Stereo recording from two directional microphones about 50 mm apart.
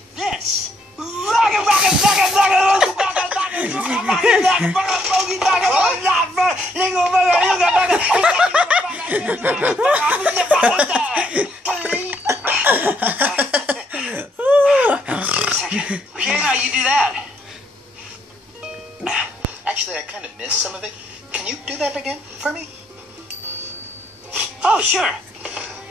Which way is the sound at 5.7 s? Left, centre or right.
Right.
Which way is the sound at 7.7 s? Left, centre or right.
Right.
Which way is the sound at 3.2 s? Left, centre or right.
Right.